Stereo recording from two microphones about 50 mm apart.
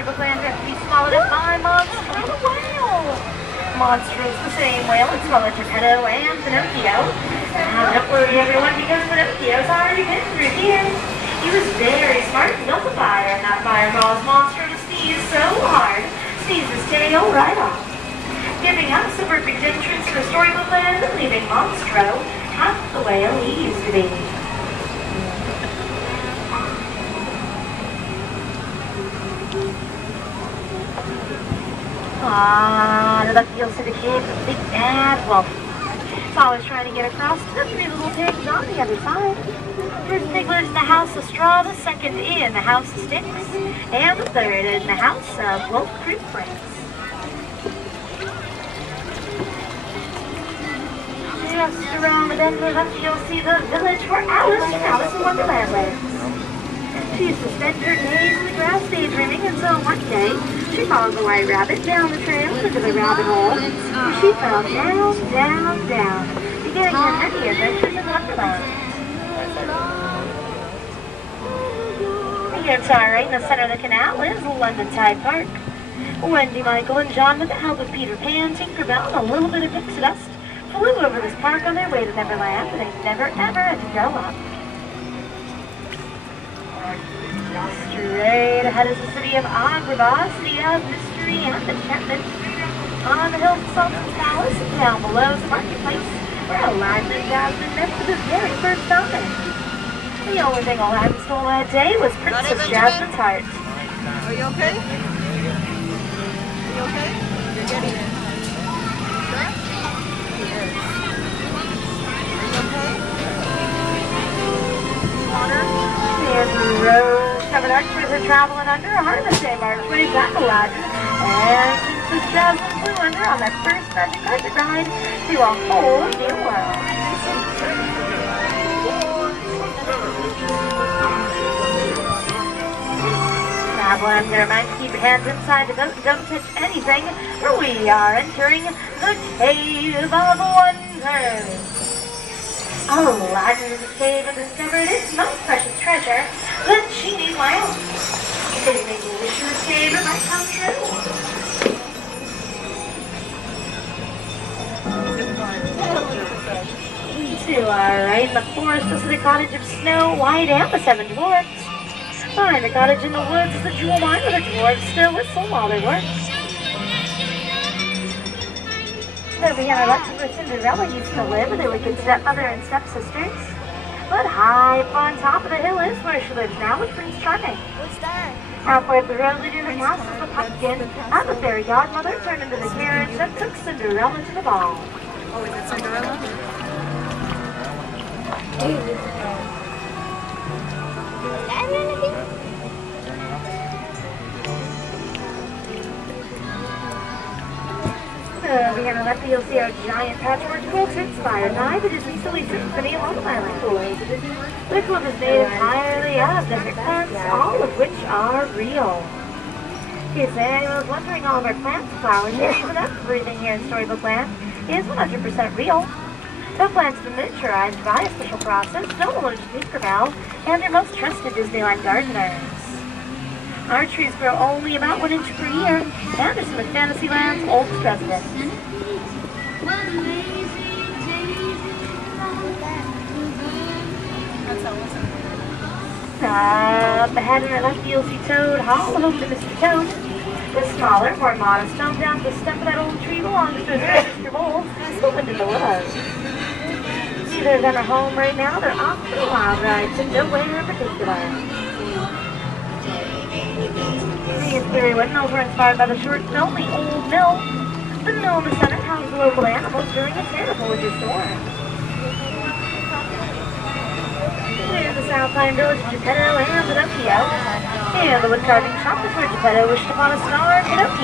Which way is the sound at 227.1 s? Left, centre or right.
Left.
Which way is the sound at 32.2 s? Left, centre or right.
Left.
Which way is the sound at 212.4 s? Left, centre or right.
Left.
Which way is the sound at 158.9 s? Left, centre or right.
Left.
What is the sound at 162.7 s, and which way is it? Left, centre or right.
Speech, left.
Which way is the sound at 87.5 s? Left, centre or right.
Centre.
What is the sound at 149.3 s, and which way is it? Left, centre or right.
Speech, centre.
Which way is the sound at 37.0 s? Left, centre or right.
Left.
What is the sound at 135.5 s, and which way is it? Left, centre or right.
A woman's voice, left.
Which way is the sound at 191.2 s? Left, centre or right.
Left.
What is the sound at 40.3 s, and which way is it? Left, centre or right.
Speech, left.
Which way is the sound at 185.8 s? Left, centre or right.
Left.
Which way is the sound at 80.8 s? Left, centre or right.
Left.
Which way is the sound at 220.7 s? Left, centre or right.
Left.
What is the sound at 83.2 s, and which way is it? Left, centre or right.
A woman's voice, left.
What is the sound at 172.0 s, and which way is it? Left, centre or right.
Speech, right.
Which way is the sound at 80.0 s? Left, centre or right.
Left.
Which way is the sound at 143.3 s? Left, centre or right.
Centre.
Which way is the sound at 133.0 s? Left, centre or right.
Right.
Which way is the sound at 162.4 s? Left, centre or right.
Left.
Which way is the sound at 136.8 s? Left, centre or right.
Left.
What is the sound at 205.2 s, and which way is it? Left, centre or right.
Speech, left.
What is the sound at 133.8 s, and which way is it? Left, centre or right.
Speech, left.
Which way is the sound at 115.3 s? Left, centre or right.
Left.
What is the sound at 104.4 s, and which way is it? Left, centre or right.
Speech, left.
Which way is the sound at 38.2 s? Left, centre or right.
Left.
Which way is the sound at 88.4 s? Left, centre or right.
Left.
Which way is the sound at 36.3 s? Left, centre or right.
Left.